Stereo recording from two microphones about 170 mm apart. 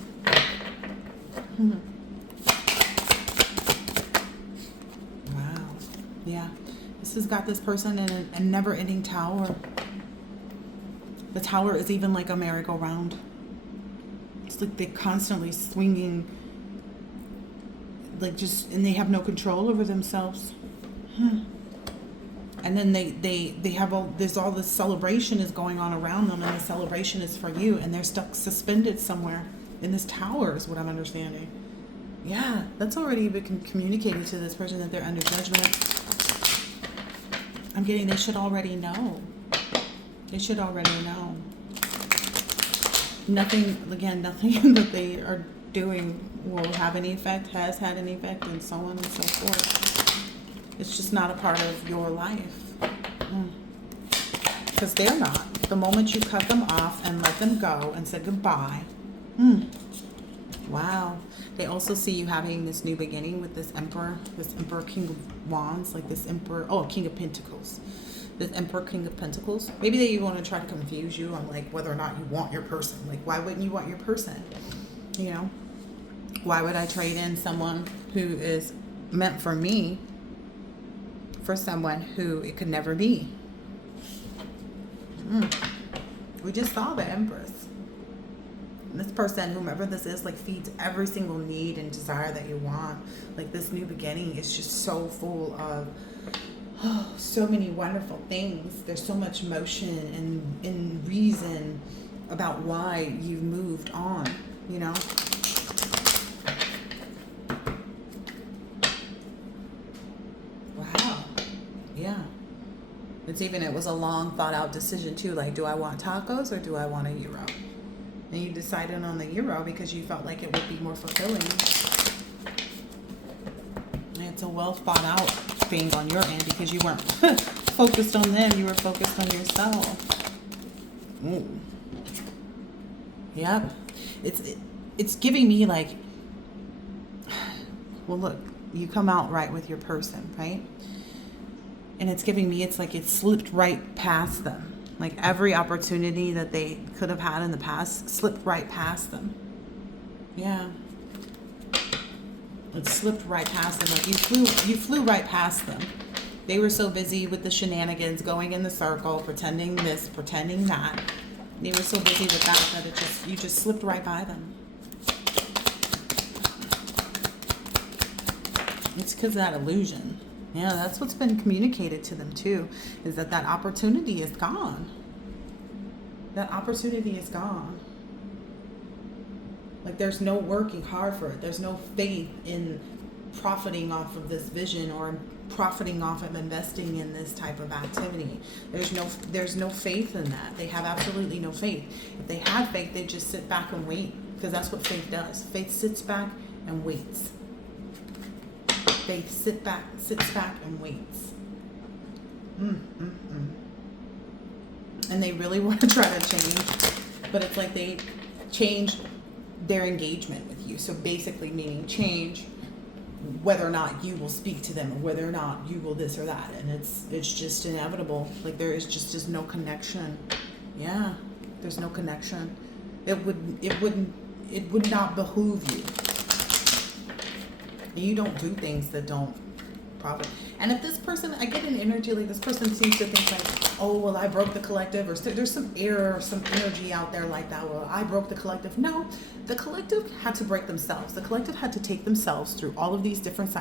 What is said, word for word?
Wow. Yeah. This has got this person in a, a never-ending tower. The tower is even like a merry-go-round. It's like they're constantly swinging, like just, and they have no control over themselves. Hmm. And then they, they, they have all, there's all this celebration is going on around them, and the celebration is for you, and they're stuck suspended somewhere in this tower is what I'm understanding. Yeah, that's already been communicated to this person that they're under judgment. I'm getting they should already know. They should already know. Nothing, again, nothing that they are doing will have any effect, has had any effect, and so on and so forth. It's just not a part of your life. Because mm. they're not. The moment you cut them off and let them go and said goodbye. Mm. Wow. They also see you having this new beginning with this Emperor, this Emperor King of Wands, like this Emperor, oh, King of Pentacles. This Emperor King of Pentacles. Maybe they want to try to confuse you on like whether or not you want your person. Like, why wouldn't you want your person? You know? Why would I trade in someone who is meant for me for someone who it could never be? Mm. We just saw the Empress. This person, whomever this is, like feeds every single need and desire that you want. Like this new beginning is just so full of oh, so many wonderful things. There's so much motion and, and reason about why you've moved on, you know? Wow. Yeah. It's even, it was a long thought out decision too. Like, do I want tacos or do I want a gyro? And you decided on the gyro because you felt like it would be more fulfilling. And it's a well thought out thing on your end because you weren't focused on them. You were focused on yourself. Ooh. Yep. It's, it, it's giving me like, well, look, you come out right with your person, right? And it's giving me, it's like it slipped right past them. Like every opportunity that they could have had in the past slipped right past them. Yeah. It slipped right past them. Like you flew, you flew right past them. They were so busy with the shenanigans, going in the circle, pretending this, pretending that. They were so busy with that that it just, you just slipped right by them. It's because of that illusion. Yeah, that's what's been communicated to them too, is that that opportunity is gone. That opportunity is gone. Like there's no working hard for it. There's no faith in profiting off of this vision or profiting off of investing in this type of activity. There's no, there's no faith in that. They have absolutely no faith. If they had faith, they'd just sit back and wait, because that's what faith does. Faith sits back and waits. Faith sit back, sits back and waits. Mm, mm, mm. And they really want to try to change, but it's like they change their engagement with you. So basically meaning change whether or not you will speak to them or whether or not you will this or that. And it's it's just inevitable. Like there is just, just no connection. Yeah, there's no connection. It would it wouldn't it would not behoove you. You don't do things that don't profit. And if this person, I get an energy like this person seems to think like, oh, well, I broke the collective, or there's some error or some energy out there like that. Well, I broke the collective. No, the collective had to break themselves. The collective had to take themselves through all of these different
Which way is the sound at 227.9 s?
25° right (ahead or behind).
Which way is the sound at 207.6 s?
35° right (ahead or behind).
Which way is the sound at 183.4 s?
35° right (ahead or behind).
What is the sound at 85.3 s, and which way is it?
A woman's voice, 20° right (ahead or behind).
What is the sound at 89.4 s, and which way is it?
A woman's voice, 20° right (ahead or behind).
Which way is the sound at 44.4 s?
40° right (ahead or behind).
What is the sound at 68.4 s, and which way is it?
A woman's voice, 30° right (ahead or behind).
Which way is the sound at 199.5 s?
25° right (ahead or behind).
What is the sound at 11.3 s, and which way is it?
Speech, 35° right (ahead or behind).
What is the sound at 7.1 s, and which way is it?
Speech, 30° right (ahead or behind).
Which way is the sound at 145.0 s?
10° right (ahead or behind).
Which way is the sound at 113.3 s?
25° right (ahead or behind).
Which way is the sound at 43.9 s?
35° right (ahead or behind).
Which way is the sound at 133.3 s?
30° right (ahead or behind).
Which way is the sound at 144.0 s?
25° right (ahead or behind).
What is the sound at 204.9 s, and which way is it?
Speech, 30° right (ahead or behind).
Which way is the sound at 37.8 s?
35° right (ahead or behind).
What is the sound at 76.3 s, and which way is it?
A woman's voice, 25° right (ahead or behind).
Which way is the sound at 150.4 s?
30° right (ahead or behind).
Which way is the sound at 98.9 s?
40° right (ahead or behind).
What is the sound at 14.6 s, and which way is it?
A woman's voice, 45° right (ahead or behind).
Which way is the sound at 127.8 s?
35° right (ahead or behind).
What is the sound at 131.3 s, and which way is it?
Speech, 40° right (ahead or behind).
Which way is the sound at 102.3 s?
25° right (ahead or behind).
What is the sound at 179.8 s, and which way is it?
Speech, 35° right (ahead or behind).